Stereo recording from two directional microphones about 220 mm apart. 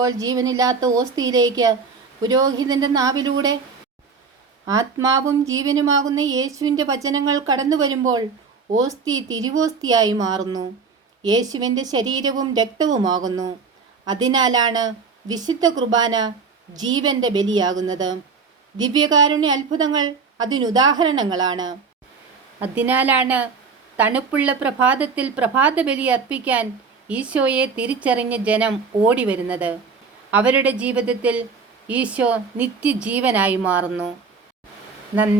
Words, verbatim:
അപ്പോൾ ജീവനില്ലാത്ത ഓസ്തിയിലേക്ക് പുരോഹിതന്റെ നാവിലൂടെ ആത്മാവും ജീവനുമാകുന്ന യേശുവിൻ്റെ വചനങ്ങൾ കടന്നു വരുമ്പോൾ ഓസ്തി തിരുവോസ്തിയായി മാറുന്നു. യേശുവിൻ്റെ ശരീരവും രക്തവുമാകുന്നു. അതിനാലാണ് വിശുദ്ധ കുർബാന ജീവന്റെ ബലിയാകുന്നത്. ദിവ്യകാരുണ്യ അത്ഭുതങ്ങൾ അതിനുദാഹരണങ്ങളാണ്. അതിനാലാണ് തണുപ്പുള്ള പ്രഭാതത്തിൽ പ്രഭാത ബലി അർപ്പിക്കാൻ ഈശോയെ തിരിച്ചറിഞ്ഞ ജനം ഓടി വരുന്നത്. അവരുടെ ജീവിതത്തിൽ ഈശോ നിത്യജീവനായി മാറുന്നു. നന്ദി.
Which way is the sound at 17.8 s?
20° right (ahead or behind).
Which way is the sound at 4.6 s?
15° right (ahead or behind).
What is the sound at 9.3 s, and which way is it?
A woman's voice, 15° right (ahead or behind).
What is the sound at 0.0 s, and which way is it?
A woman's voice, 15° right (ahead or behind).